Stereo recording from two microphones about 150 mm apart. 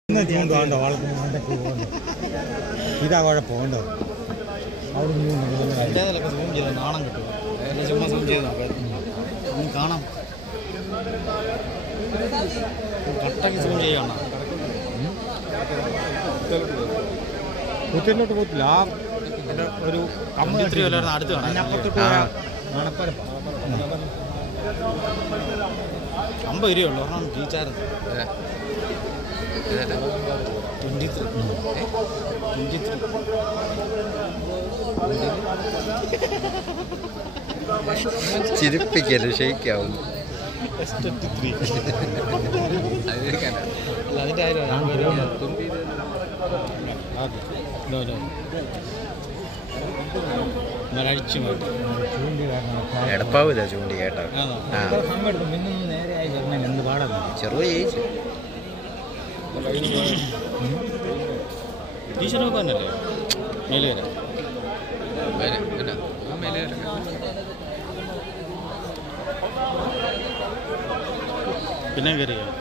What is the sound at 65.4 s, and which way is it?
Speech, 5° right (ahead or behind).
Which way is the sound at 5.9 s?
55° left (ahead or behind).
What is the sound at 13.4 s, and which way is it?
Speech, 40° left (ahead or behind).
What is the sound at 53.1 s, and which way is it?
Speech, 5° left (ahead or behind).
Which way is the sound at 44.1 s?
45° left (ahead or behind).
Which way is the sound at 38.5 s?
10° left (ahead or behind).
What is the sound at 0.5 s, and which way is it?
A man's voice, 65° right (ahead or behind).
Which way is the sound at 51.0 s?
55° left (ahead or behind).